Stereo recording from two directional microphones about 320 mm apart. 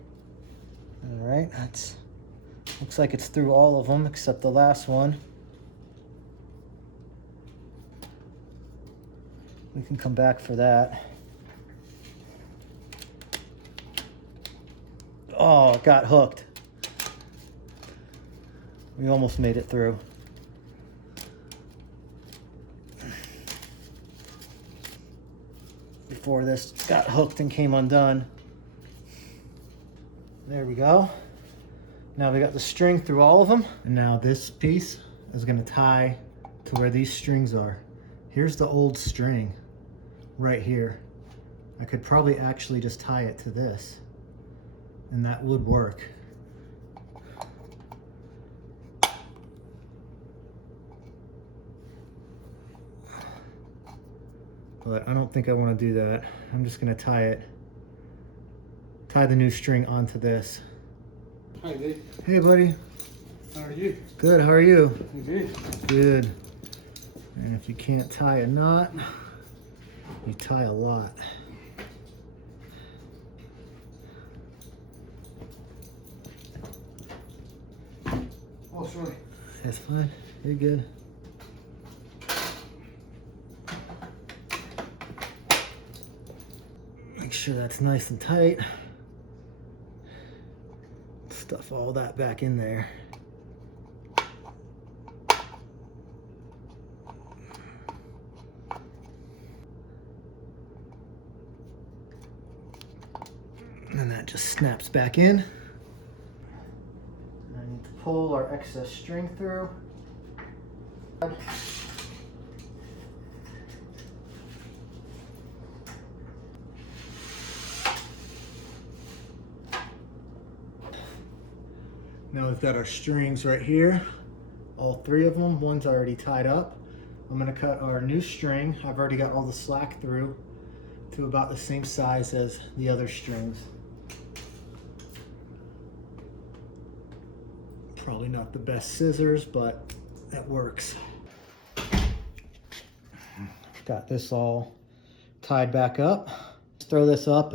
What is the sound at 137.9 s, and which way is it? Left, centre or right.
Speech, left.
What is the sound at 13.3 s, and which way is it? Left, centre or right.
Typewriter, centre.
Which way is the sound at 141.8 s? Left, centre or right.
Centre.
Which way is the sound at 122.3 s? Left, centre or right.
Left.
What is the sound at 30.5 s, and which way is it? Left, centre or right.
Speech, right.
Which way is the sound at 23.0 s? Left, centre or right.
Right.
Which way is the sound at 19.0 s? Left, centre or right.
Right.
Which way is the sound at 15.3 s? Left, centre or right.
Right.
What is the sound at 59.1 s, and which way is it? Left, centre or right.
Speech, right.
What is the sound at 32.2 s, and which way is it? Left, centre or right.
Speech, right.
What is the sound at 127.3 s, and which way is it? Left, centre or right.
Speech, left.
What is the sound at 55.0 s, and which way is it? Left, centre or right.
Speech, right.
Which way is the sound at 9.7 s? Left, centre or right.
Right.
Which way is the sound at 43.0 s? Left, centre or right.
Right.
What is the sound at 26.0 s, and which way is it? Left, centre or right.
Speech, right.